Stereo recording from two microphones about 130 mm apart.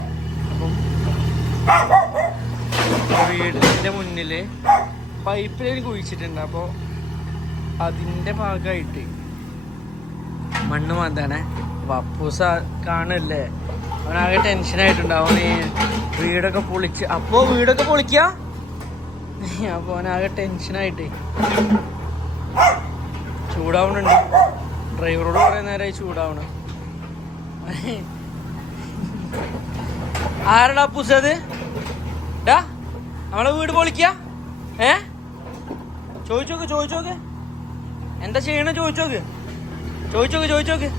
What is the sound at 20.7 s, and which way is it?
Speech, 5° right (ahead or behind).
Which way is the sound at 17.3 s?
30° right (ahead or behind).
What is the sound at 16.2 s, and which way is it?
Speech, 15° right (ahead or behind).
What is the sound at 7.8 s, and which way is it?
Speech, centre (ahead or behind).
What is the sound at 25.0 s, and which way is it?
Speech, centre (ahead or behind).